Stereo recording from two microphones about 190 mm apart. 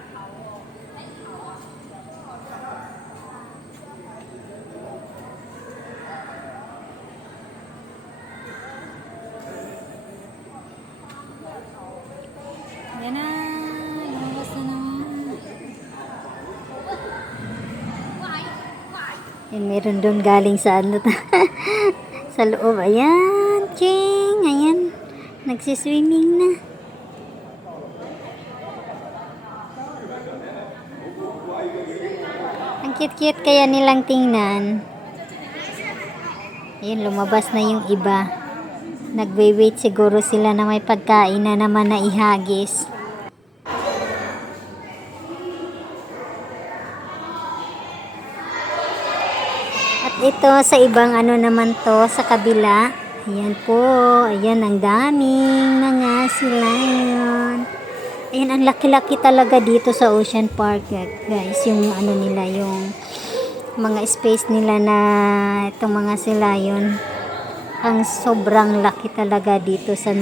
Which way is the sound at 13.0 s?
35° right (ahead or behind).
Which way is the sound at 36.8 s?
Centre (ahead or behind).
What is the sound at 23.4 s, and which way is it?
Child singing, centre (ahead or behind).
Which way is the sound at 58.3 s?
Centre (ahead or behind).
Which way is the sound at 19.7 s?
Centre (ahead or behind).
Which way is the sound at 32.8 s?
Centre (ahead or behind).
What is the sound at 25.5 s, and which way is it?
A woman's voice, centre (ahead or behind).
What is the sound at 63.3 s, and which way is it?
Speech, centre (ahead or behind).